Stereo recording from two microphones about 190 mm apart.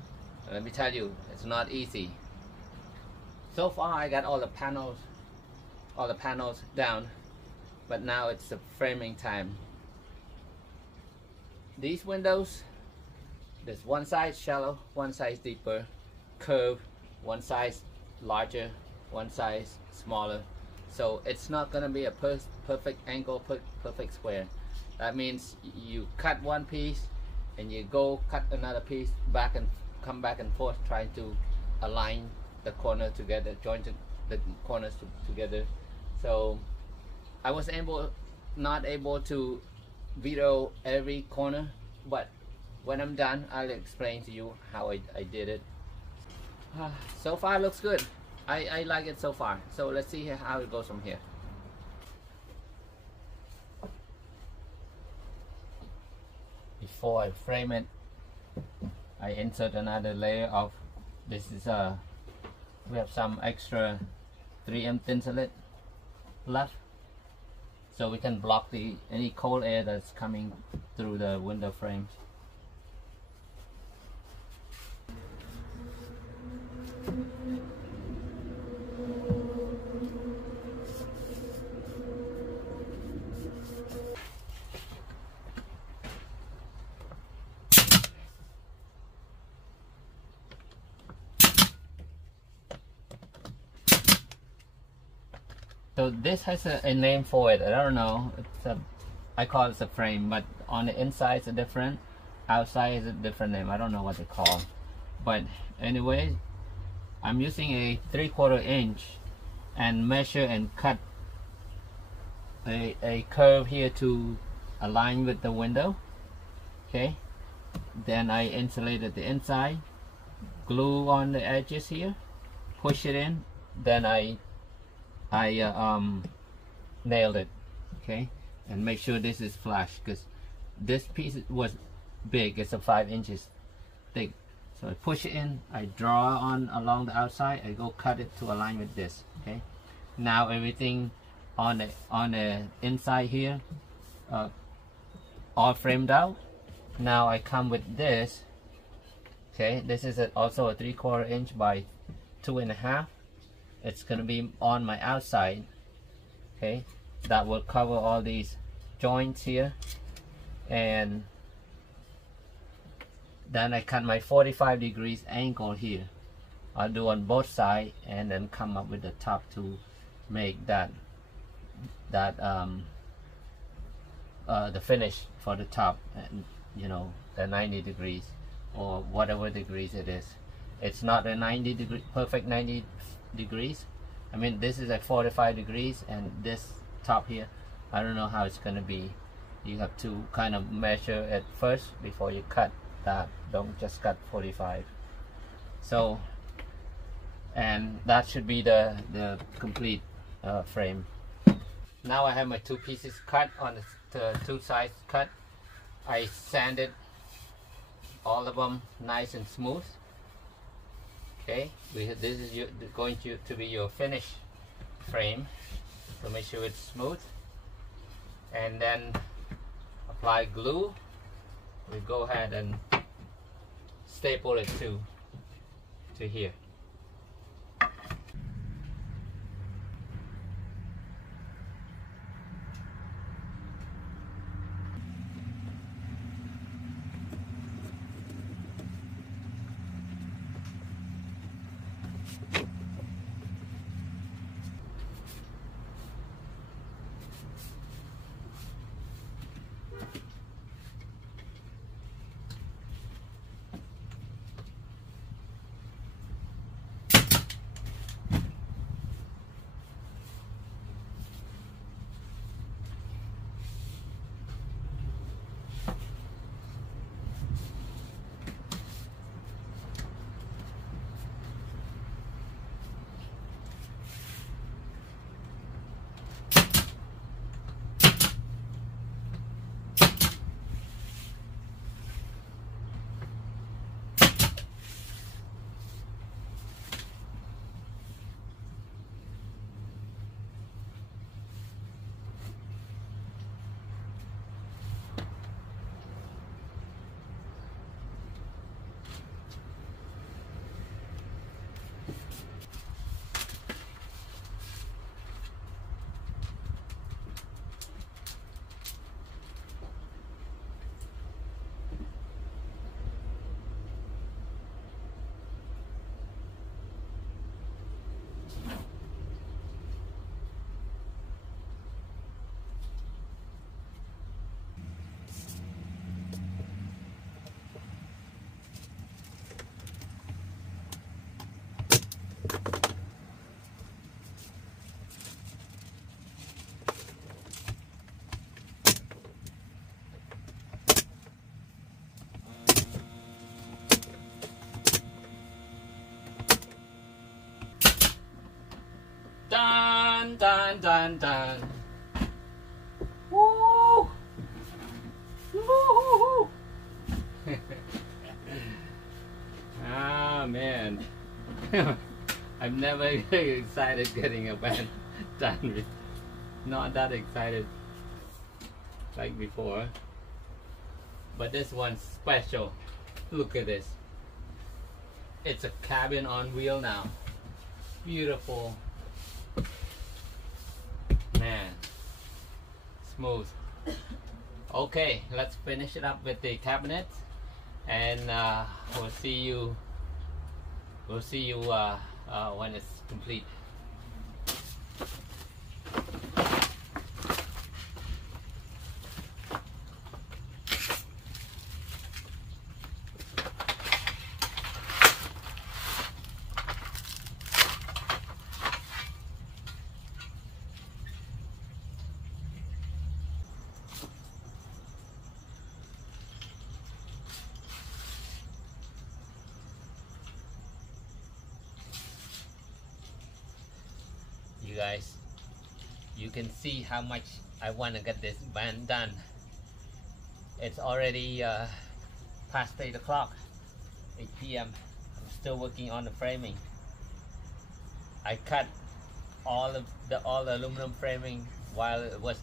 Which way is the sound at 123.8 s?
10° right (ahead or behind).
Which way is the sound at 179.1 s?
15° right (ahead or behind).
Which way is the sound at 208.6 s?
15° left (ahead or behind).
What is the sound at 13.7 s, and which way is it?
Speech, centre (ahead or behind).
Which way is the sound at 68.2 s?
25° left (ahead or behind).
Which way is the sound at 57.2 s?
25° left (ahead or behind).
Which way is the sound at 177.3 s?
20° right (ahead or behind).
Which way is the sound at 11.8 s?
Centre (ahead or behind).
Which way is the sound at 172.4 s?
Centre (ahead or behind).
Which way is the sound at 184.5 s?
5° left (ahead or behind).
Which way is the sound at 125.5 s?
5° left (ahead or behind).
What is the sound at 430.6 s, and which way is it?
A man's voice, centre (ahead or behind).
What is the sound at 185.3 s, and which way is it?
Speech, 15° right (ahead or behind).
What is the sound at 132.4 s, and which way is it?
Speech, 10° right (ahead or behind).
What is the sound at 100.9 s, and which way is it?
Speech, 10° right (ahead or behind).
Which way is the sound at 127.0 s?
10° right (ahead or behind).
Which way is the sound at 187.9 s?
5° right (ahead or behind).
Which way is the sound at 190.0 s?
15° right (ahead or behind).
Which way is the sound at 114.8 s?
5° left (ahead or behind).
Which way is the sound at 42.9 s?
Centre (ahead or behind).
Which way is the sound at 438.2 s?
Centre (ahead or behind).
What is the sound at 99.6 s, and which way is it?
Speech, 10° right (ahead or behind).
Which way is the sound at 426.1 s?
Centre (ahead or behind).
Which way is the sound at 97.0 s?
10° right (ahead or behind).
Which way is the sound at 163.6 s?
Centre (ahead or behind).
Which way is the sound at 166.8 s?
10° right (ahead or behind).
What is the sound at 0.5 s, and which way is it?
Speech, 5° left (ahead or behind).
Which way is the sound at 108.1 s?
10° right (ahead or behind).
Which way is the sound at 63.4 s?
10° left (ahead or behind).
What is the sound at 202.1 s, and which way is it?
Speech, 20° left (ahead or behind).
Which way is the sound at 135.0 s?
5° left (ahead or behind).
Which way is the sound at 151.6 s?
10° right (ahead or behind).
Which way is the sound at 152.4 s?
5° left (ahead or behind).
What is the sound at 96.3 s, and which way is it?
Speech, 10° left (ahead or behind).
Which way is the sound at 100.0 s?
5° left (ahead or behind).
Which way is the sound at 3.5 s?
Centre (ahead or behind).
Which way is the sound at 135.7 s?
5° right (ahead or behind).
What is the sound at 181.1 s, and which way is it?
Speech, 5° left (ahead or behind).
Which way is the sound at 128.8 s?
Centre (ahead or behind).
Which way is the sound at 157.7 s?
5° left (ahead or behind).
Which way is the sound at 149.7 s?
15° right (ahead or behind).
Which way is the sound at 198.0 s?
20° right (ahead or behind).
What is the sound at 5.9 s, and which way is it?
Speech, 5° right (ahead or behind).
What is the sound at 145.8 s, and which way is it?
Speech, 10° right (ahead or behind).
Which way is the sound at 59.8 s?
25° left (ahead or behind).